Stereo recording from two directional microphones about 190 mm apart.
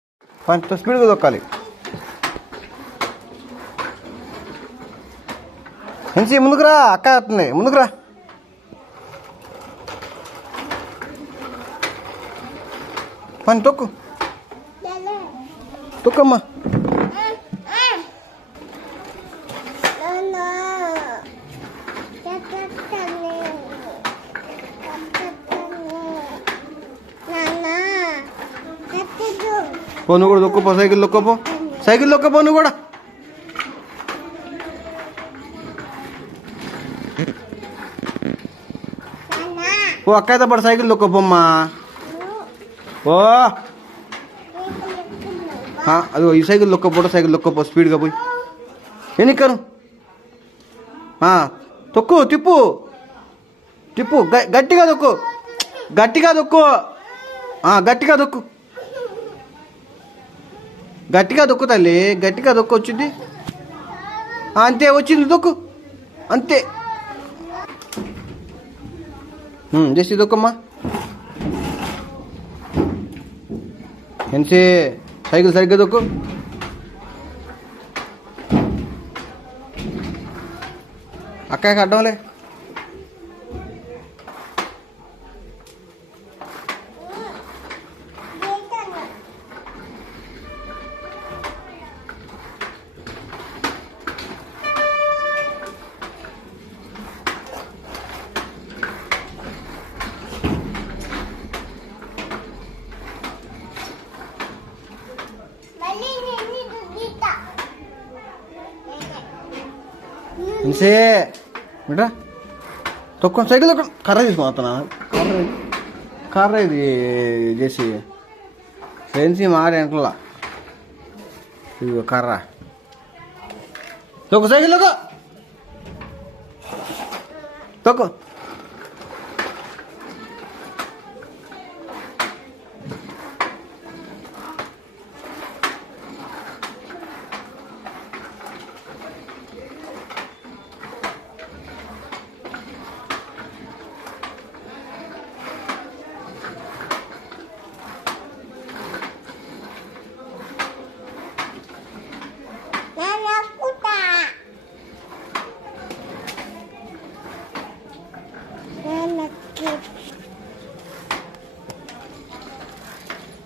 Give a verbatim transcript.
కొంచెం స్పీడ్గా తొక్కాలి. మంచి ముందుకురా, అక్క వస్తుంది, ముందుకురా. పని తొక్కు, తొక్కమ్మా. పో నువ్వు కూడా తొక్కుపో, సైకిల్ తొక్కపో, సైకిల్ తొక్కపో నువ్వు కూడా. ఓ అక్క అయితే పడు, సైకిల్ తొక్కపోమ్మా. ఓ అదిగో ఈ సైకిల్ తొక్కపో, సైకిల్ తొక్కపో, స్పీడ్గా పోయి. ఎన్నికను తొక్కు, తిప్పు తిప్పు, గట్టిగా తొక్కు, గట్టిగా తొక్కు, గట్టిగా తొక్కు, గట్టిగా తొక్కు తల్లి, గట్టిగా తొక్కు. వచ్చింది అంతే, వచ్చింది తొక్కు అంతే. జస్ట్ తొక్కమ్మా. ఎన్సీ సైకిల్ సరిగ్గా తొక్కు. అక్కకి అడ్డంలే. ఇన్సే బిడ్డా తొక్క, సైకిల్ తొక్క. కర్ర తీసుకున్నా, కర్ర కర్ర ఇది చేసి ఫ్రెండ్స్ మారి అంటలా. ఇదిగో కర్ర తొక్క, సైకిల్ తొక్క తొక్క.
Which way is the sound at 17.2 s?
45° left (ahead or behind).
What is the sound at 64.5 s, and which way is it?
Speech, centre (ahead or behind).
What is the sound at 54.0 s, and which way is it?
Speech, centre (ahead or behind).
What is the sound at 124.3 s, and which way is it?
A man's voice, 25° right (ahead or behind).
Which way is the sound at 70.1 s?
10° left (ahead or behind).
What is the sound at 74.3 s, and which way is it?
Speech, 10° left (ahead or behind).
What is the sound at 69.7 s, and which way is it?
A man's voice, 10° left (ahead or behind).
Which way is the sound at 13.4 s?
15° left (ahead or behind).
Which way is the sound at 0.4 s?
15° left (ahead or behind).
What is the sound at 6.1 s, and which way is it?
Speech, 15° left (ahead or behind).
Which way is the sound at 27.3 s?
20° right (ahead or behind).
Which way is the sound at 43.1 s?
10° right (ahead or behind).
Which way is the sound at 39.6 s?
10° right (ahead or behind).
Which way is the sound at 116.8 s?
15° right (ahead or behind).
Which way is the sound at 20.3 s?
25° right (ahead or behind).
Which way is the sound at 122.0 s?
10° right (ahead or behind).